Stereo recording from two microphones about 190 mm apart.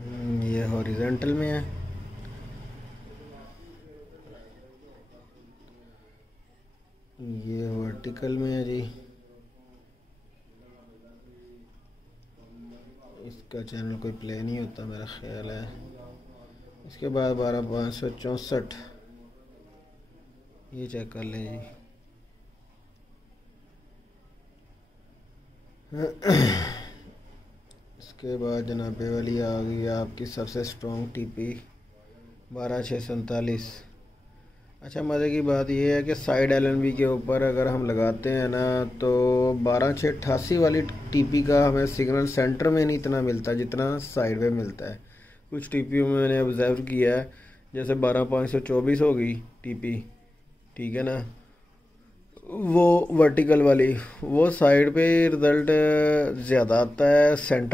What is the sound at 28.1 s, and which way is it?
Speech, 20° left (ahead or behind).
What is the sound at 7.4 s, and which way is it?
Speech, 15° left (ahead or behind).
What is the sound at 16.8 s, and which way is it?
A man's voice, 20° left (ahead or behind).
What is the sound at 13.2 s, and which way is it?
A man's voice, 20° left (ahead or behind).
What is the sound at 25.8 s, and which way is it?
Gasp, 20° left (ahead or behind).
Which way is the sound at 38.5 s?
15° left (ahead or behind).